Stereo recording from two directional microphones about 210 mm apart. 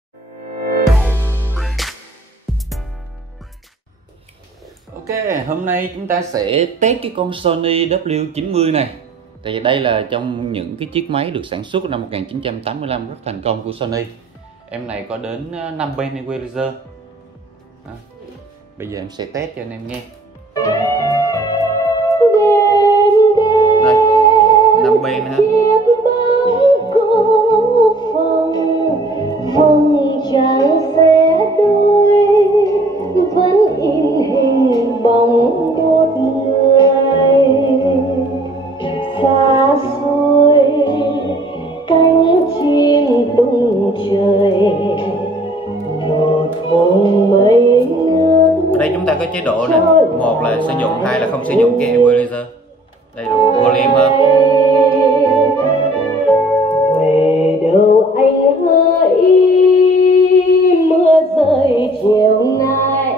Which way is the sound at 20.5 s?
15° left (ahead or behind).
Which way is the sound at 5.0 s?
15° right (ahead or behind).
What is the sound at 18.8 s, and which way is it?
Speech, 15° right (ahead or behind).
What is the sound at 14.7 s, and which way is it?
Speech, 5° right (ahead or behind).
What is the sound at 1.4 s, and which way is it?
Music, 10° right (ahead or behind).